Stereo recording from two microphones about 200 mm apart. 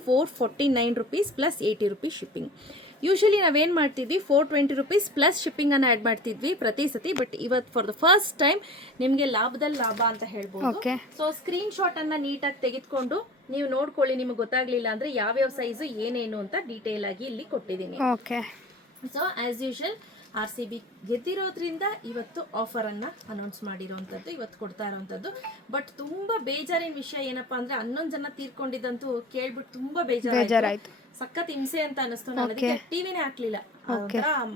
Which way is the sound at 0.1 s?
25° right (ahead or behind).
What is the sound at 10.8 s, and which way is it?
A woman's voice, centre (ahead or behind).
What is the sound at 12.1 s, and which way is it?
Speech, 25° right (ahead or behind).